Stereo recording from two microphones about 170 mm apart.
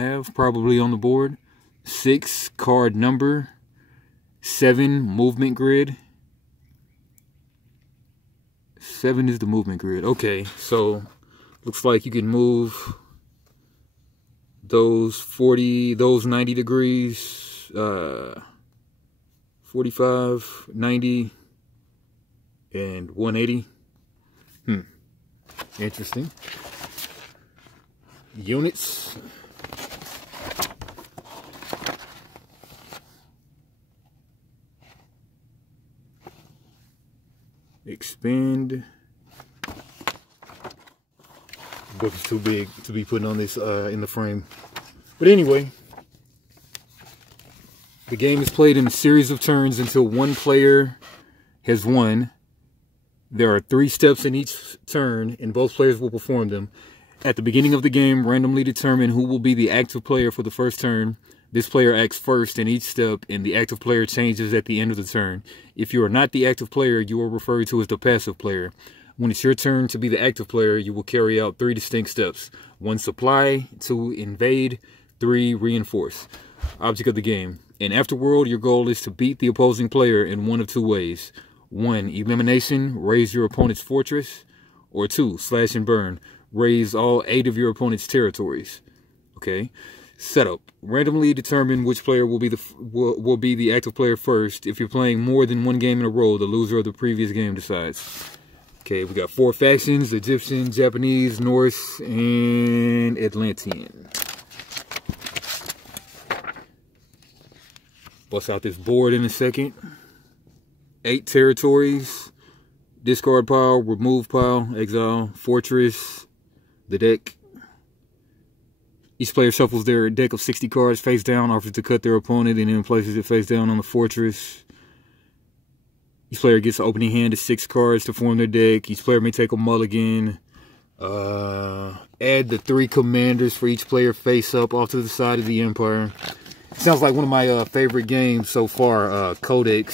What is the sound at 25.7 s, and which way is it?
Speech, 20° left (ahead or behind).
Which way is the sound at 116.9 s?
45° left (ahead or behind).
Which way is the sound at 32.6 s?
35° left (ahead or behind).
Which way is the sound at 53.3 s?
25° left (ahead or behind).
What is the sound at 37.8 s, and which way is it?
Speech, 35° left (ahead or behind).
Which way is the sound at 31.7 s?
25° right (ahead or behind).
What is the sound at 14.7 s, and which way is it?
Speech, 30° left (ahead or behind).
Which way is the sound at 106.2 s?
65° left (ahead or behind).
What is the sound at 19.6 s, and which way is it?
Speech, 35° left (ahead or behind).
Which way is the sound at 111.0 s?
40° left (ahead or behind).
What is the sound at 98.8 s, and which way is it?
Speech, 40° left (ahead or behind).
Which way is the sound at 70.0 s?
30° left (ahead or behind).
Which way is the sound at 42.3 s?
30° left (ahead or behind).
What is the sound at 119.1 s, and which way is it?
Speech, 40° left (ahead or behind).